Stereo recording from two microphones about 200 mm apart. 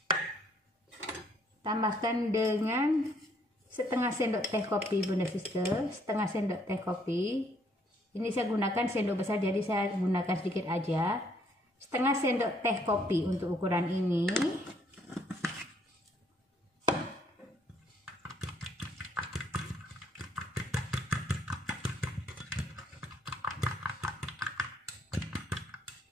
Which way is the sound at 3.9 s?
10° right (ahead or behind).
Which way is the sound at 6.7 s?
15° right (ahead or behind).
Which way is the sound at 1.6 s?
20° right (ahead or behind).